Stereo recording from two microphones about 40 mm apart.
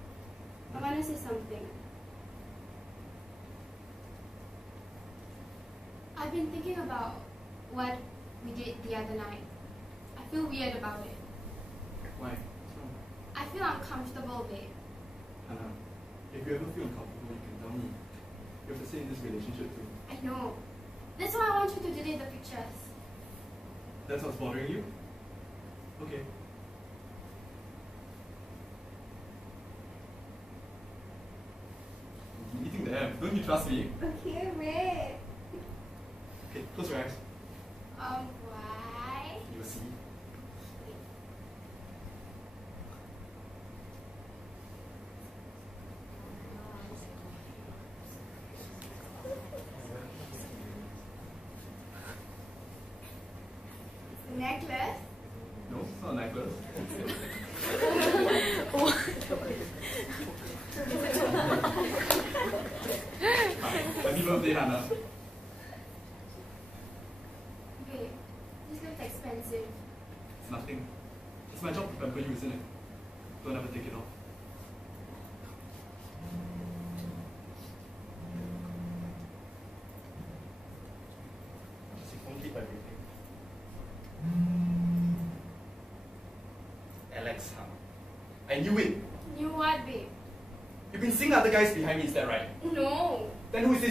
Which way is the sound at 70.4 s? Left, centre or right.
Centre.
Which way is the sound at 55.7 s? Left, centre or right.
Centre.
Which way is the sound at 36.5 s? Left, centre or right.
Centre.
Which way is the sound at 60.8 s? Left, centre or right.
Left.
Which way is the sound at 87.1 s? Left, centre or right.
Centre.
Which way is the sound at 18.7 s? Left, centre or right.
Centre.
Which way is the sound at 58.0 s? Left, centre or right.
Centre.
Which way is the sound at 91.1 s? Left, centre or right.
Centre.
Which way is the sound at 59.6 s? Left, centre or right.
Centre.